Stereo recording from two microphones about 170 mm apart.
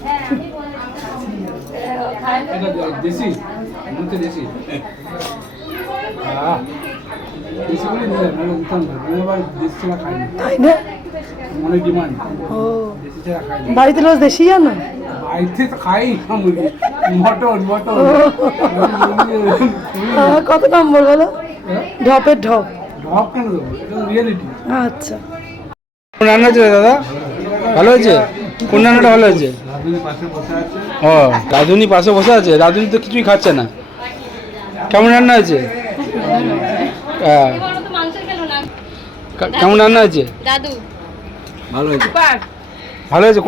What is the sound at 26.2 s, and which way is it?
Speech, 5° left (ahead or behind).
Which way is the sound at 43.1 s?
Centre (ahead or behind).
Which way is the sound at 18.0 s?
5° left (ahead or behind).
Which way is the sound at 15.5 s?
15° right (ahead or behind).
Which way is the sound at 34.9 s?
Centre (ahead or behind).